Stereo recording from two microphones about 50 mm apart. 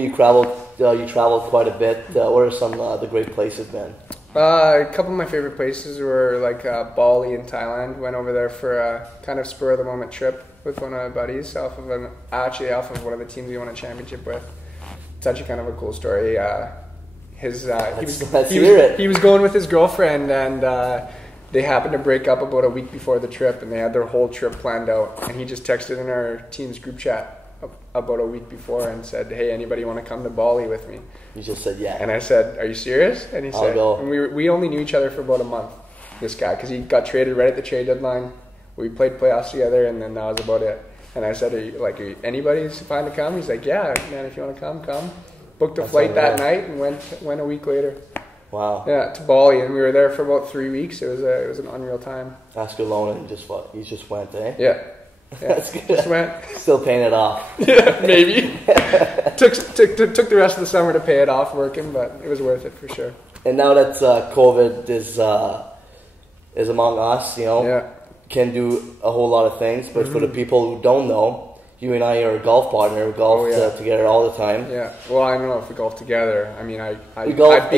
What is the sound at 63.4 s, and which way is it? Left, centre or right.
A man's voice, right.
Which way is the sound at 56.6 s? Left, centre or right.
Right.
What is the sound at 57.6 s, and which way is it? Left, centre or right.
Speech, left.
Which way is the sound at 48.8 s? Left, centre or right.
Centre.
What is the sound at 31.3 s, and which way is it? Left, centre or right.
Speech, right.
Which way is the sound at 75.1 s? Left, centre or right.
Centre.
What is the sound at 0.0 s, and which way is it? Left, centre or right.
Speech, right.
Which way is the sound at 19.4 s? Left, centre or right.
Centre.